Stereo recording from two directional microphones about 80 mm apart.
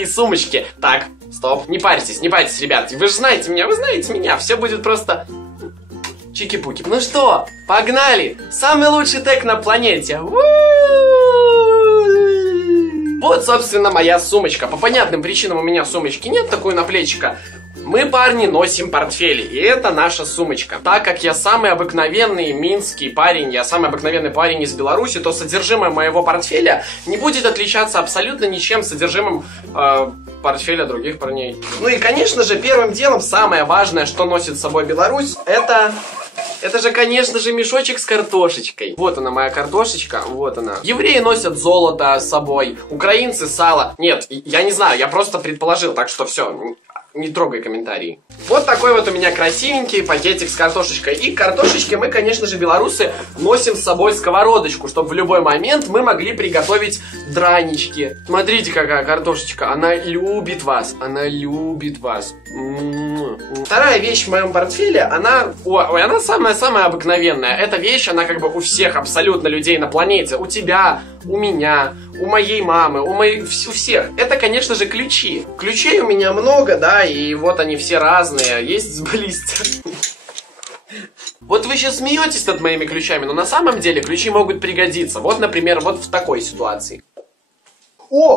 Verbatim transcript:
сумочки. Так, стоп, не парьтесь, не парьтесь, ребят. Вы же знаете меня, вы знаете меня. Все будет просто чики-пуки. Ну что, погнали! Самый лучший тег на планете. Вот, собственно, моя сумочка. По понятным причинам у меня сумочки нет, такой на плечико. Мы, парни, носим портфели, и это наша сумочка. Так как я самый обыкновенный минский парень, я самый обыкновенный парень из Беларуси, то содержимое моего портфеля не будет отличаться абсолютно ничем с содержимым э, портфеля других парней. Ну и, конечно же, первым делом, самое важное, что носит с собой Беларусь, это... Это же, конечно же, мешочек с картошечкой. Вот она, моя картошечка, вот она. Евреи носят золото с собой, украинцы сало. Нет, я не знаю, я просто предположил, так что все, не трогай комментарии. Вот такой вот у меня красивенький пакетик с картошечкой. И к картошечке мы, конечно же, белорусы, носим с собой сковородочку, чтобы в любой момент мы могли приготовить дранички. Смотрите, какая картошечка, она любит вас, она любит вас. Вторая вещь в моем портфеле, она, ой, она самая-самая обыкновенная. Эта вещь, она как бы у всех абсолютно людей на планете. У тебя, у меня, у моей мамы, у моей, у всех. Это, конечно же, ключи. Ключей у меня много, да, и вот они все разные. Есть с баллистер. Вот вы сейчас смеетесь над моими ключами, но на самом деле ключи могут пригодиться. Вот, например, вот в такой ситуации. О!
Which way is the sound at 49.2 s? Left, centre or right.
Centre.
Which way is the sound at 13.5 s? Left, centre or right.
Centre.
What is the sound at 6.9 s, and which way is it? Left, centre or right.
Speech, right.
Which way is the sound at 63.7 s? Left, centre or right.
Right.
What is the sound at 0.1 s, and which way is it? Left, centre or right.
Speech, right.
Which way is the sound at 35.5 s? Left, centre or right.
Centre.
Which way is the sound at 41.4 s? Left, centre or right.
Right.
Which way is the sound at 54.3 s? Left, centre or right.
Centre.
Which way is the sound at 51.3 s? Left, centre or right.
Right.